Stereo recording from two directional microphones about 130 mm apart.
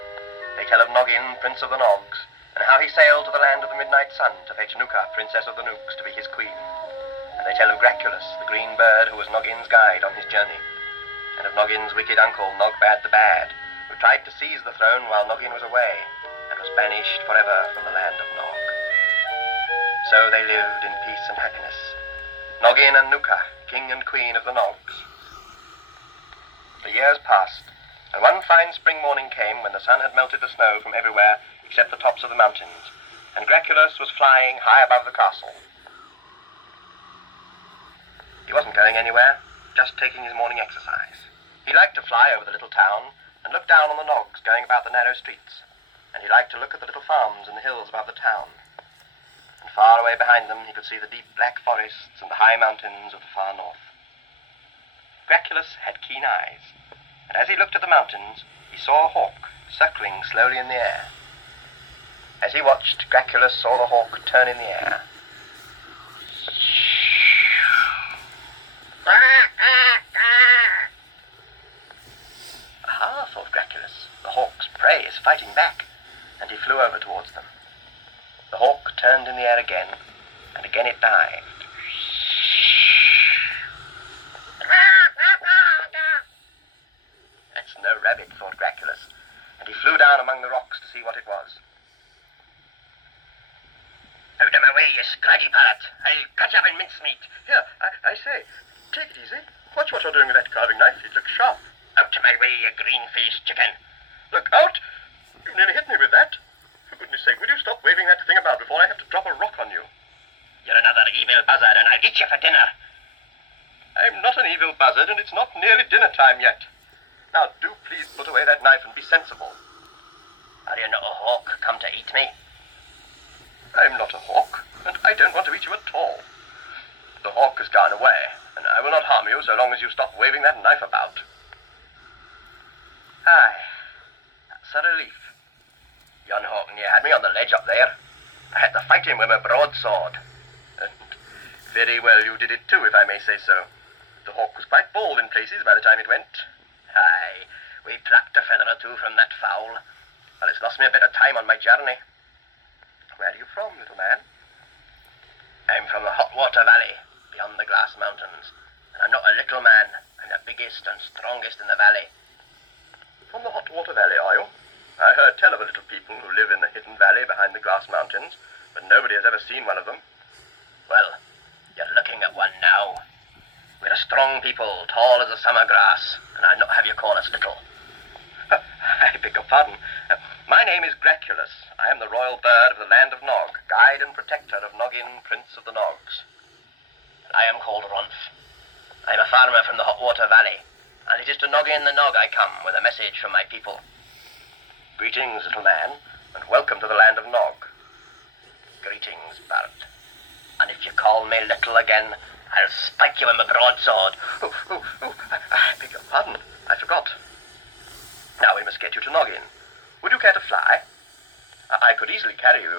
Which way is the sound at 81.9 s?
35° left (ahead or behind).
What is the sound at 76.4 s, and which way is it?
Speech, 30° left (ahead or behind).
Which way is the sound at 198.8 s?
25° left (ahead or behind).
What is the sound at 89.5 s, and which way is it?
Speech, 35° left (ahead or behind).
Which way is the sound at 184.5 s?
35° left (ahead or behind).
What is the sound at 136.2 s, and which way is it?
Speech, 15° left (ahead or behind).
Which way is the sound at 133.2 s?
30° left (ahead or behind).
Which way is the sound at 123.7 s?
30° left (ahead or behind).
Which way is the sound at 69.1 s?
30° left (ahead or behind).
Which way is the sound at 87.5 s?
35° left (ahead or behind).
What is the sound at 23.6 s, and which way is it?
Speech, 30° left (ahead or behind).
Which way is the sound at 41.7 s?
35° left (ahead or behind).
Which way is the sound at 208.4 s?
25° left (ahead or behind).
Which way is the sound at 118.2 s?
30° left (ahead or behind).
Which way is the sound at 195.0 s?
45° left (ahead or behind).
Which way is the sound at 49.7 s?
30° left (ahead or behind).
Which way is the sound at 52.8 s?
50° left (ahead or behind).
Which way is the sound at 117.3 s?
25° left (ahead or behind).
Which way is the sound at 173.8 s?
30° left (ahead or behind).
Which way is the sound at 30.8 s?
60° left (ahead or behind).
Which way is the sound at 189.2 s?
30° left (ahead or behind).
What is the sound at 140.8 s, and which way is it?
Frog, 25° left (ahead or behind).